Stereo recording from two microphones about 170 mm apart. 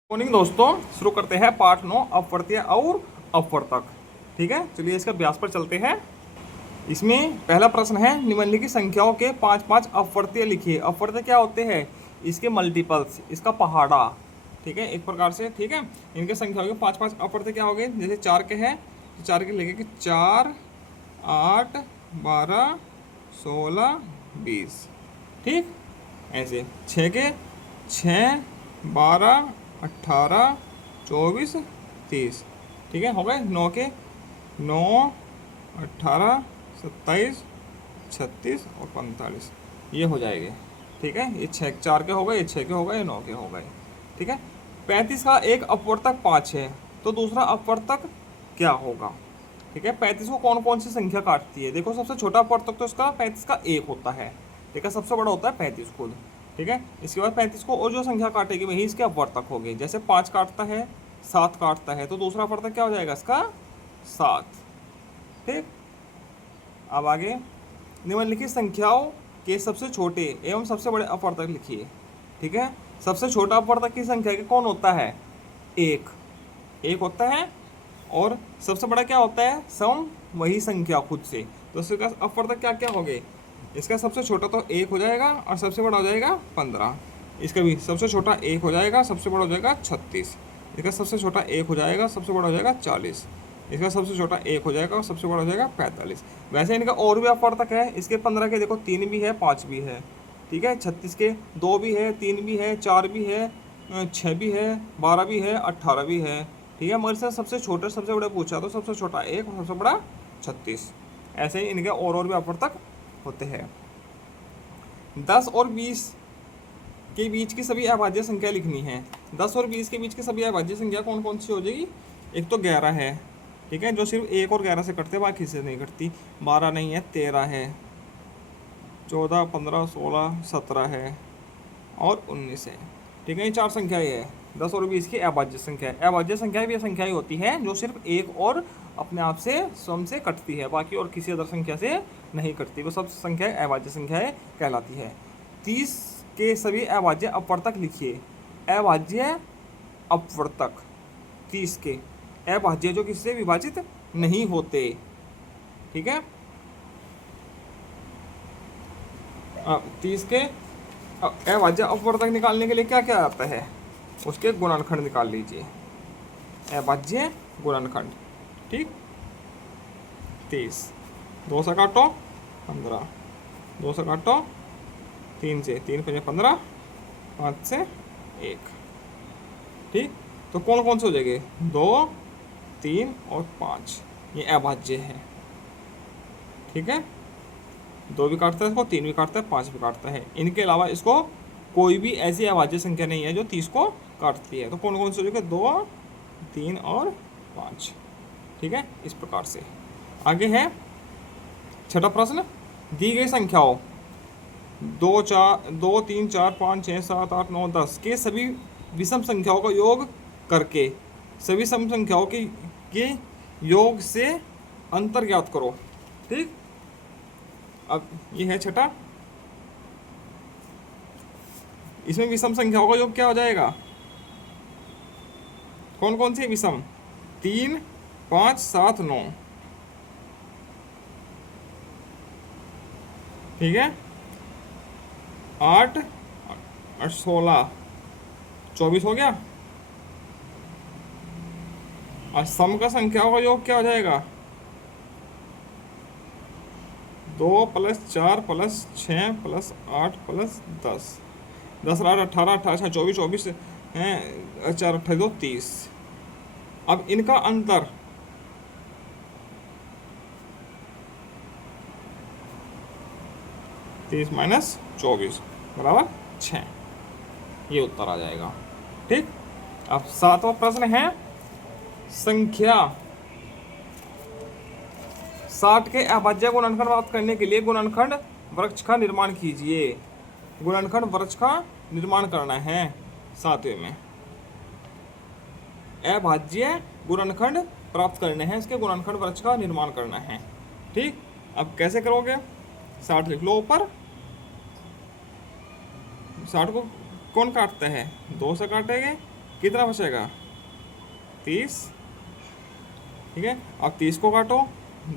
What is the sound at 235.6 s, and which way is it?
Speech, 50° left (ahead or behind).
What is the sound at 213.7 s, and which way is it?
A man's voice, 65° left (ahead or behind).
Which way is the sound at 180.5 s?
40° left (ahead or behind).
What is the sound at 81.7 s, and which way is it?
Speech, 50° left (ahead or behind).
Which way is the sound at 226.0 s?
45° left (ahead or behind).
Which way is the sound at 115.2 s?
25° left (ahead or behind).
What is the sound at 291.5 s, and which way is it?
Speech, 45° left (ahead or behind).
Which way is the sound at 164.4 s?
10° left (ahead or behind).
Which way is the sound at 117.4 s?
25° left (ahead or behind).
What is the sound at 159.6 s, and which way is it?
A man's voice, 25° left (ahead or behind).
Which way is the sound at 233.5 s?
55° left (ahead or behind).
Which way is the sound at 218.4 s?
45° left (ahead or behind).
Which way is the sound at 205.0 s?
40° left (ahead or behind).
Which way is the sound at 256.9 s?
45° left (ahead or behind).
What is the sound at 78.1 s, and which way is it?
Speech, 45° left (ahead or behind).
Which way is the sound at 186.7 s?
35° left (ahead or behind).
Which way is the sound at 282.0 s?
25° left (ahead or behind).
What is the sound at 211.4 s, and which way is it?
Speech, 40° left (ahead or behind).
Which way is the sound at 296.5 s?
50° left (ahead or behind).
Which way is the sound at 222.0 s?
55° left (ahead or behind).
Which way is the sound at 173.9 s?
45° left (ahead or behind).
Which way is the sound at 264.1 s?
50° left (ahead or behind).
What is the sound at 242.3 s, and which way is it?
Speech, 55° left (ahead or behind).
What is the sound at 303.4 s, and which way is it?
Speech, 45° left (ahead or behind).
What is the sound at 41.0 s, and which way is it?
Speech, 15° left (ahead or behind).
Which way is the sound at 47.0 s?
25° left (ahead or behind).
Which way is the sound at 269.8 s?
25° left (ahead or behind).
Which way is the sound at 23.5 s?
65° left (ahead or behind).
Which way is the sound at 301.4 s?
50° left (ahead or behind).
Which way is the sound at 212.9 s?
55° left (ahead or behind).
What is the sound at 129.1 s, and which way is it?
Speech, 50° left (ahead or behind).